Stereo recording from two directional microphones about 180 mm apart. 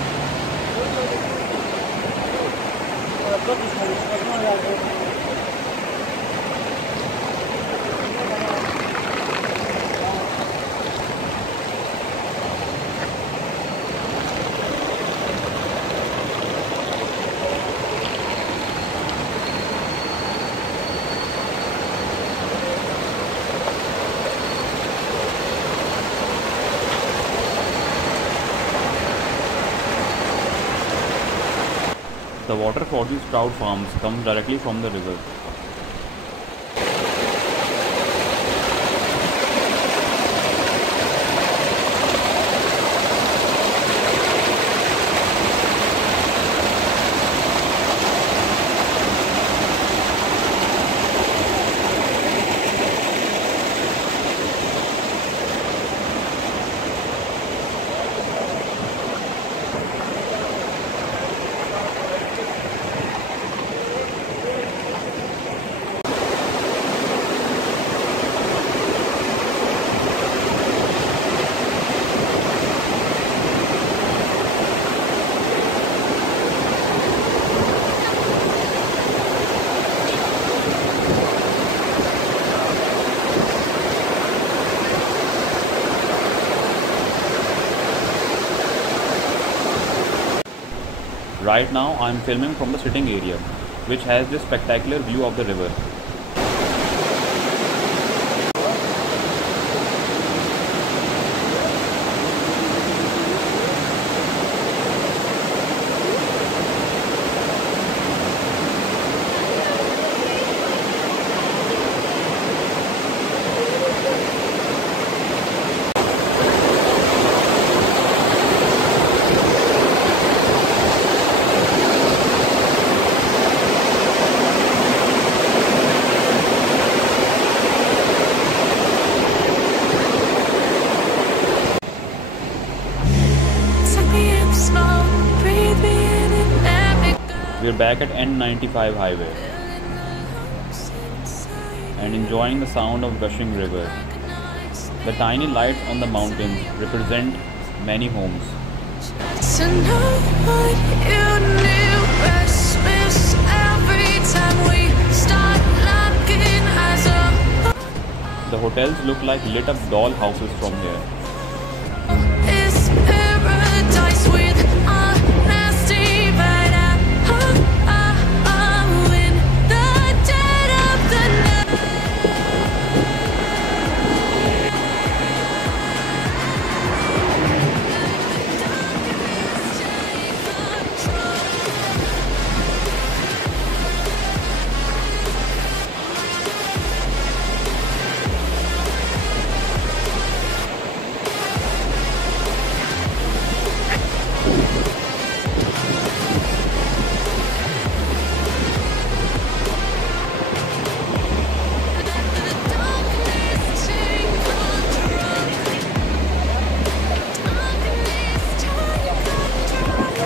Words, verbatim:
The water for these trout farms comes directly from the river. Right now I am filming from the sitting area, which has this spectacular view of the river. We're back at N ninety-five highway and enjoying the sound of gushing river. The tiny lights on the mountains represent many homes. To know what you knew, restless every time we start looking as a... The hotels look like lit up doll houses from here. It's paradise with honesty, but I, I, I, in the dead of the night.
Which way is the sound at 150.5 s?
Centre (ahead or behind).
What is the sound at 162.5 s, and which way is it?
Music, centre (ahead or behind).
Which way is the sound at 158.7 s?
35° right (ahead or behind).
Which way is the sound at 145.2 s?
35° right (ahead or behind).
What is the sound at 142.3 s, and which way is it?
Speech, 35° right (ahead or behind).